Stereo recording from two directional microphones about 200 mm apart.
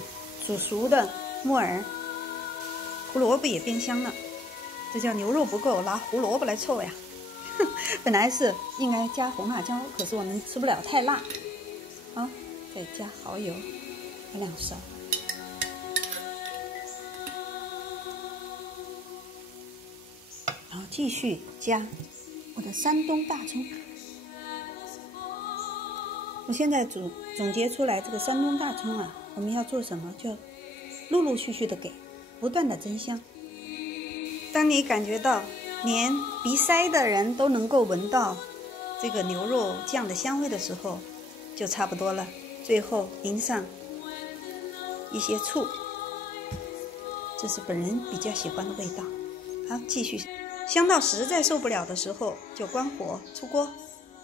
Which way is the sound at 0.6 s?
10° right (ahead or behind).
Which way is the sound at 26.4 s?
35° right (ahead or behind).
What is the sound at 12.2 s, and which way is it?
A woman's voice, 25° right (ahead or behind).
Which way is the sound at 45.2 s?
5° right (ahead or behind).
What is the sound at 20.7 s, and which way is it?
A woman's voice, 30° right (ahead or behind).